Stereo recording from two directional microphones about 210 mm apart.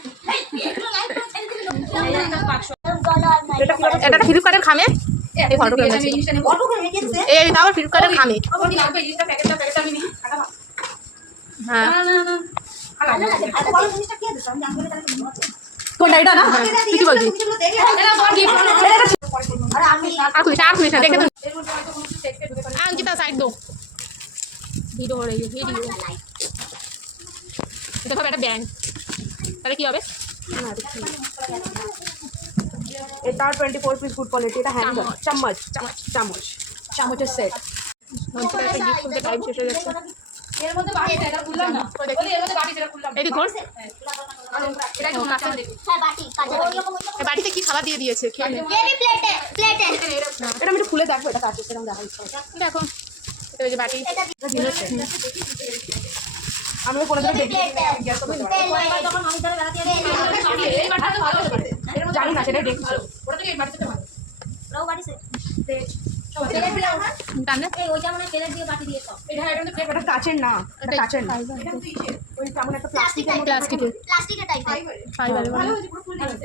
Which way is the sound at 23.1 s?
55° left (ahead or behind).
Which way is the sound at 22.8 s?
40° left (ahead or behind).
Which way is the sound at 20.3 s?
10° left (ahead or behind).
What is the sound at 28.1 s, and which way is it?
Speech, 30° left (ahead or behind).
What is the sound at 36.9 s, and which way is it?
Speech, 30° left (ahead or behind).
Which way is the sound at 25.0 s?
15° left (ahead or behind).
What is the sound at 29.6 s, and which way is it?
Speech, 25° left (ahead or behind).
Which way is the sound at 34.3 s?
20° left (ahead or behind).